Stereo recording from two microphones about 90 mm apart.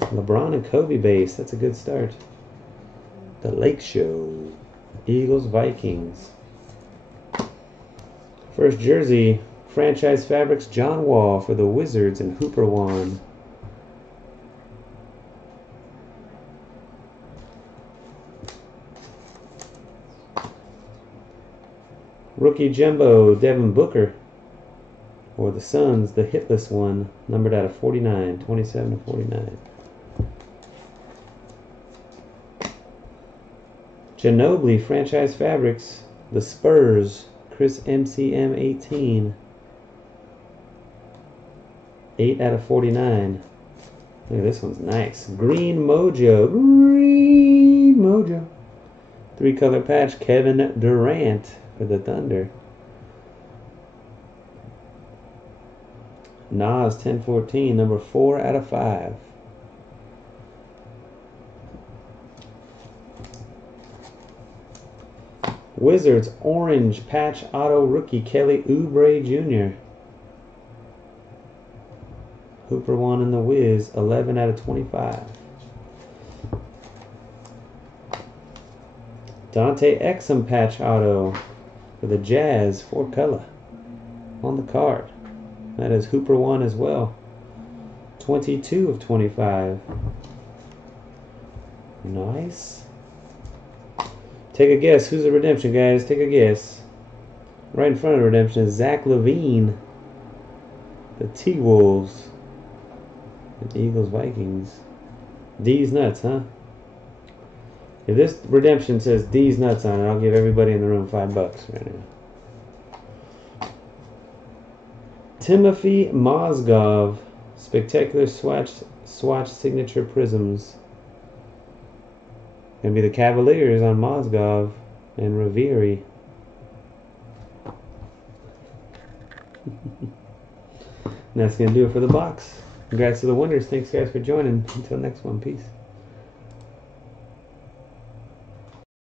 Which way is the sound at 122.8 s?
5° right (ahead or behind).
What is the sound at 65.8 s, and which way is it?
Speech, 15° right (ahead or behind).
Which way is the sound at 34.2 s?
10° right (ahead or behind).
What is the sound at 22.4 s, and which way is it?
Speech, 15° right (ahead or behind).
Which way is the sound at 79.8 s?
20° right (ahead or behind).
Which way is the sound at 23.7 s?
10° right (ahead or behind).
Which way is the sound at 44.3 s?
15° right (ahead or behind).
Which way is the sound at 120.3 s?
5° right (ahead or behind).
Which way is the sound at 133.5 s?
20° right (ahead or behind).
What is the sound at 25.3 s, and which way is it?
Speech, 10° right (ahead or behind).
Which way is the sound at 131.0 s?
15° right (ahead or behind).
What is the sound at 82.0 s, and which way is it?
Speech, 15° right (ahead or behind).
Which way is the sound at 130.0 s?
25° right (ahead or behind).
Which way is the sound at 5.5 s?
20° right (ahead or behind).